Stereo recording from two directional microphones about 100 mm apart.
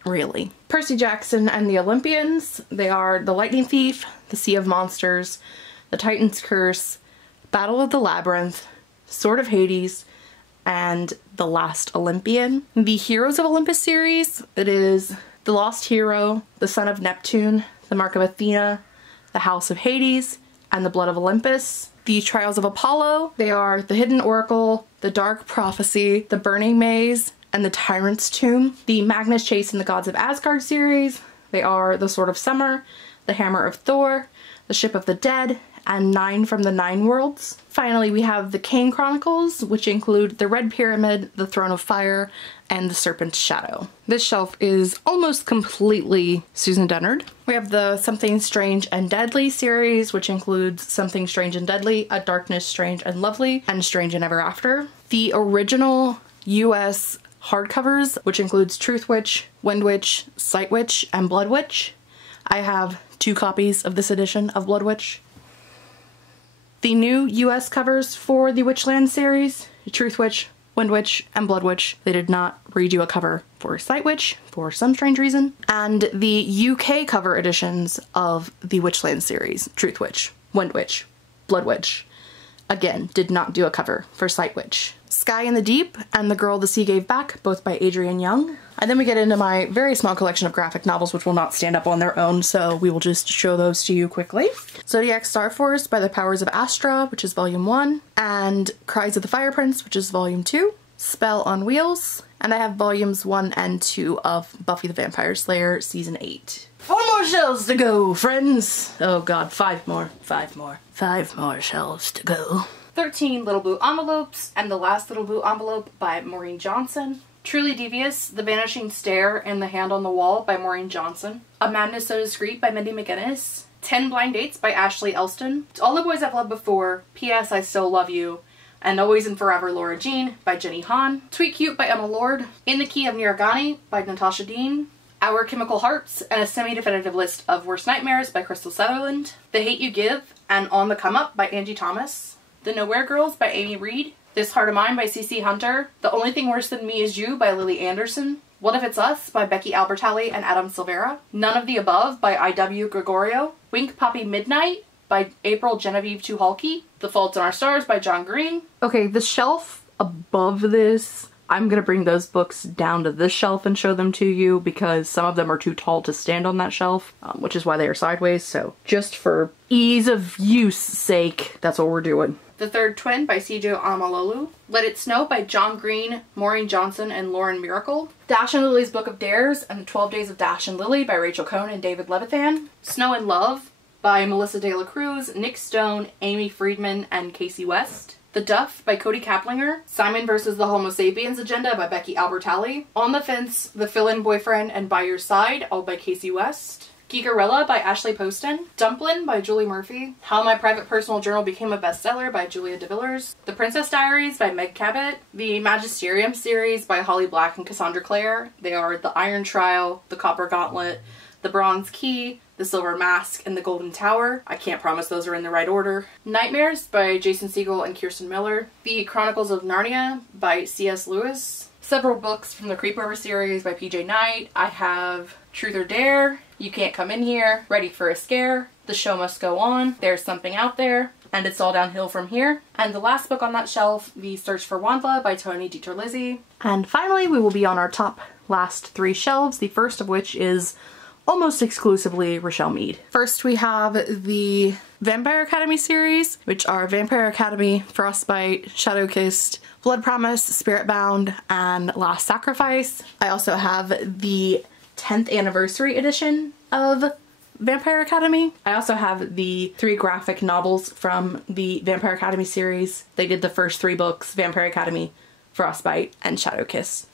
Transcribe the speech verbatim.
really. Percy Jackson and the Olympians, they are The Lightning Thief, The Sea of Monsters, The Titan's Curse, Battle of the Labyrinth, Sword of Hades, and The Last Olympian. The Heroes of Olympus series, it is The Lost Hero, The Son of Neptune, The Mark of Athena, The House of Hades, and The Blood of Olympus. The Trials of Apollo, they are The Hidden Oracle, The Dark Prophecy, The Burning Maze, and The Tyrant's Tomb. The Magnus Chase and the Gods of Asgard series, they are The Sword of Summer, The Hammer of Thor, The Ship of the Dead, and Nine from the Nine Worlds. Finally, we have the Kane Chronicles, which include The Red Pyramid, The Throne of Fire, and The Serpent's Shadow. This shelf is almost completely Susan Dennard. We have the Something Strange and Deadly series, which includes Something Strange and Deadly, A Darkness Strange and Lovely, and Strange and Ever After. The original U S hardcovers, which includes Truth Witch, Wind Witch, Sight Witch, and Blood Witch. I have two copies of this edition of Blood Witch. The new U S covers for the Witchland series, Truth Witch, Wind Witch, and Blood Witch. They did not redo a cover for Sight Witch for some strange reason. And the U K cover editions of the Witchland series, Truth Witch, Wind Witch, Blood Witch, again, did not do a cover for Sight Witch. Sky in the Deep and The Girl the Sea Gave Back, both by Adrienne Young. And then we get into my very small collection of graphic novels, which will not stand up on their own, so we will just show those to you quickly. Zodiac Star Force by the Powers of Astra, which is volume one, and Cries of the Fire Prince, which is volume two, Spell on Wheels, and I have volumes one and two of Buffy the Vampire Slayer season eight. Four more shelves to go, friends! Oh god, five more, five more, five more shelves to go. thirteen Little Blue Envelopes, and The Last Little Blue Envelope by Maureen Johnson. Truly Devious, The Vanishing Stare and The Hand on the Wall by Maureen Johnson. A Madness So Discreet by Mindy McGinnis. ten Blind Dates by Ashley Elston. All the Boys I've Loved Before, P S I Still Love You, and Always and Forever Laura Jean by Jenny Han. Tweet Cute by Emma Lord. In the Key of Niragani by Natasha Dean. Our Chemical Hearts and a Semi-Definitive List of Worst Nightmares by Crystal Sutherland. The Hate You Give and On the Come Up by Angie Thomas. The Nowhere Girls by Amy Reed. This Heart of Mine by C C Hunter. The Only Thing Worse Than Me Is You by Lily Anderson. What If It's Us by Becky Albertalli and Adam Silvera. None of the Above by I W Gregorio. Wink Poppy Midnight by April Genevieve Tuhalke. The Fault in Our Stars by John Green. Okay, the shelf above this, I'm gonna bring those books down to this shelf and show them to you because some of them are too tall to stand on that shelf, um, which is why they are sideways, so just for ease of use sake, that's what we're doing. The Third Twin by Sijo Amalolu. Let It Snow by John Green, Maureen Johnson, and Lauren Miracle. Dash and Lily's Book of Dares and the twelve Days of Dash and Lily by Rachel Cohn and David Levithan. Snow and Love by Melissa De La Cruz, Nick Stone, Amy Friedman, and Casey West. The Duff by Cody Kaplinger. Simon versus the Homo Sapiens Agenda by Becky Albertalli. On the Fence, The Fill-In Boyfriend and By Your Side, all by Casey West. Gigarella by Ashley Poston. Dumplin by Julie Murphy. How My Private Personal Journal Became a Bestseller by Julia DeVillers. The Princess Diaries by Meg Cabot. The Magisterium series by Holly Black and Cassandra Clare. They are The Iron Trial, The Copper Gauntlet, The Bronze Key, The Silver Mask, and The Golden Tower. I can't promise those are in the right order. Nightmares by Jason Segel and Kirsten Miller. The Chronicles of Narnia by C S Lewis. Several books from the Creepover series by P J Knight. I have Truth or Dare, You Can't Come In Here, Ready for a Scare, The Show Must Go On, There's Something Out There, and It's All Downhill From Here. And the last book on that shelf, The Search for Wanda by Tony DiTerlizzi. And finally, we will be on our top last three shelves, the first of which is almost exclusively Rochelle Mead. First we have the Vampire Academy series, which are Vampire Academy, Frostbite, Shadowkissed, Blood Promise, Spiritbound, and Last Sacrifice. I also have the tenth anniversary edition of Vampire Academy. I also have the three graphic novels from the Vampire Academy series. They did the first three books, Vampire Academy, Frostbite, and Shadowkiss.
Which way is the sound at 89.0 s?
40° left (ahead or behind).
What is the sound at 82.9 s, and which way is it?
Speech, 30° left (ahead or behind).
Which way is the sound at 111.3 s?
50° left (ahead or behind).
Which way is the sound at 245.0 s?
55° left (ahead or behind).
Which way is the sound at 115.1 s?
15° right (ahead or behind).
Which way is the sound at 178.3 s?
15° right (ahead or behind).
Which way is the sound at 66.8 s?
55° left (ahead or behind).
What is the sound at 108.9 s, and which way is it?
Speech, 55° left (ahead or behind).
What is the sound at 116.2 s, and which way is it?
Speech, 20° right (ahead or behind).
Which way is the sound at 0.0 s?
55° left (ahead or behind).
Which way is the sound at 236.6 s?
10° left (ahead or behind).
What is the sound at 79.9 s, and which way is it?
Speech, 55° left (ahead or behind).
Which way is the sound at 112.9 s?
15° right (ahead or behind).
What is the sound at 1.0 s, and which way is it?
Speech, 40° left (ahead or behind).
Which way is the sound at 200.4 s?
10° right (ahead or behind).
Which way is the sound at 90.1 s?
55° left (ahead or behind).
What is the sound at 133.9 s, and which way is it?
Speech, 15° right (ahead or behind).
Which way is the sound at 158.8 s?
10° left (ahead or behind).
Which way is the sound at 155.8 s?
10° right (ahead or behind).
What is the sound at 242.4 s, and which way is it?
Speech, 25° left (ahead or behind).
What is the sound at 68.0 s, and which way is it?
Speech, 50° left (ahead or behind).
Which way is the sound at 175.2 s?
15° right (ahead or behind).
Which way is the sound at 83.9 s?
35° left (ahead or behind).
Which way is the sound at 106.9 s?
15° left (ahead or behind).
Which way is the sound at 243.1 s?
55° left (ahead or behind).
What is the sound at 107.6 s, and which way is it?
Speech, 30° left (ahead or behind).